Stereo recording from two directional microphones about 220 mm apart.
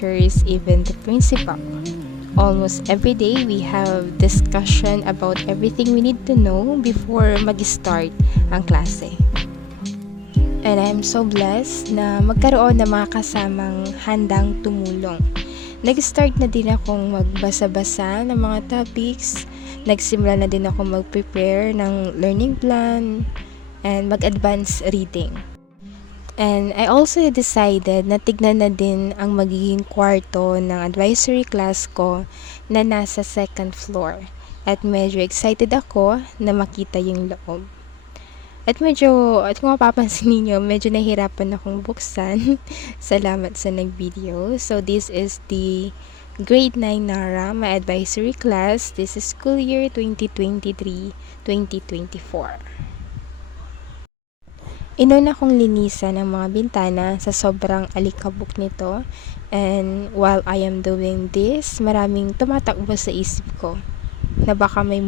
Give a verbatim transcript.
teachers, even the principal. Almost every day, we have discussion about everything we need to know before mag-start ang klase. And I'm so blessed na magkaroon ng mga kasamang handang tumulong. Nag-start na din akong magbasa-basa ng mga topics. Nagsimula na din ako mag-prepare ng learning plan and mag-advance reading. And I also decided na tignan na din ang magiging kwarto ng advisory class ko na nasa second floor. At medyo excited ako na makita yung loob. At medyo, at kung mapapansin niyo, medyo nahirapan akong buksan. Salamat sa nag-video. So this is the grade nine NARA, my advisory class. This is school year twenty twenty-three twenty twenty-four. Inuna kong linisan ang mga bintana sa sobrang alikabok nito, and while I am doing this, maraming tumatakbo sa isip ko na baka may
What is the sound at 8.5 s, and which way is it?
A woman's voice, 50° left (ahead or behind).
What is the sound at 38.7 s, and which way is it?
A woman's voice, 55° left (ahead or behind).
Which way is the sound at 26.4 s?
50° left (ahead or behind).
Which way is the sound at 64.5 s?
55° left (ahead or behind).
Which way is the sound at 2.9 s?
50° left (ahead or behind).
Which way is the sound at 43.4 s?
50° left (ahead or behind).